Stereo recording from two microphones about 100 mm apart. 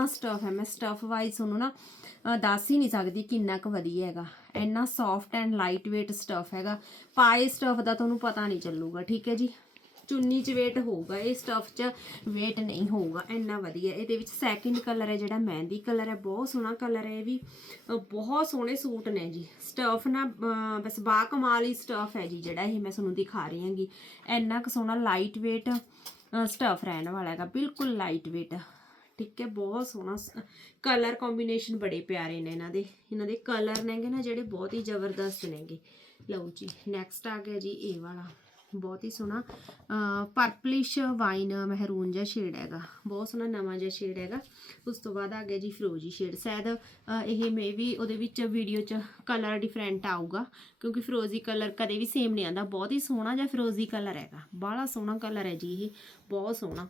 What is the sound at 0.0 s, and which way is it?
Speech, 20° left (ahead or behind).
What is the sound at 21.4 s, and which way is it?
A woman's voice, 20° left (ahead or behind).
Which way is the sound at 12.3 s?
40° left (ahead or behind).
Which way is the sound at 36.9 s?
10° left (ahead or behind).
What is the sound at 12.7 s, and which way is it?
A woman's voice, 20° left (ahead or behind).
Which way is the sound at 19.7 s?
Centre (ahead or behind).